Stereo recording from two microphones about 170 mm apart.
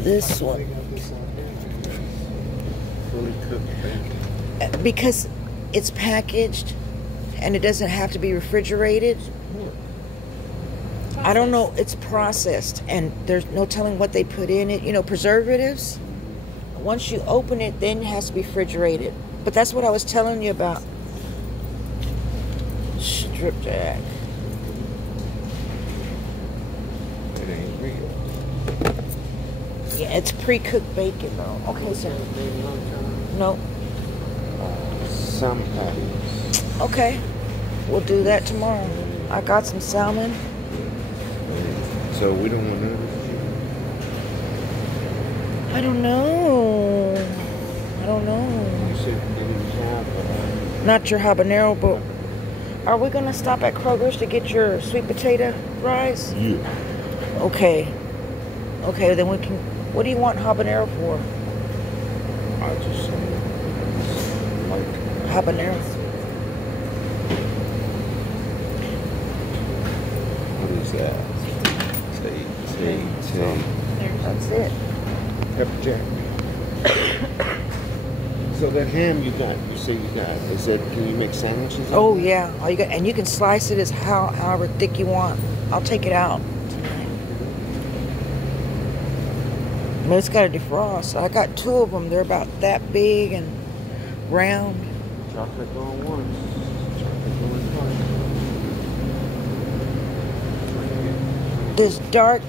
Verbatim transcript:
This one. Fully cooked bacon. Because it's packaged and it doesn't have to be refrigerated. I don't know, it's processed and there's no telling what they put in it. You know, preservatives. Once you open it, then it has to be refrigerated. But that's what I was telling you about. Strip jack. It ain't real. Yeah, it's pre-cooked bacon though. Okay, sir. No. Uh, some patties. Okay. We'll do that tomorrow. I got some salmon. So we don't want none. I don't know. I don't know. You said you didn't have uh, not your habanero, but are we gonna stop at Kroger's to get your sweet potato fries? Yeah. Okay. Okay, then we can. What do you want habanero for? I just like habanero. What is that? Say, say, say. That's it. Pepper jack. So that ham you got, you say you got, is that, can you make sandwiches? Oh yeah, all you got, and you can slice it as how, however thick you want. I'll take it out tonight. But it's got to defrost. I got two of them. They're about that big and round. Chocolate going once, chocolate going twice. This dark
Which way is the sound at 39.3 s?
30° left (ahead or behind).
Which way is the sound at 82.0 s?
40° left (ahead or behind).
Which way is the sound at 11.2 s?
55° left (ahead or behind).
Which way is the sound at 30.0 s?
45° left (ahead or behind).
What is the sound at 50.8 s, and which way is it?
Speech, 50° left (ahead or behind).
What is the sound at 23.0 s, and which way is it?
Speech, 30° left (ahead or behind).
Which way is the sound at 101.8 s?
35° left (ahead or behind).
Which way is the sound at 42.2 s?
60° left (ahead or behind).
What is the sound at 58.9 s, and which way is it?
Speech, 45° left (ahead or behind).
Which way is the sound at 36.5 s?
40° left (ahead or behind).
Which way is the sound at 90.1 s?
35° left (ahead or behind).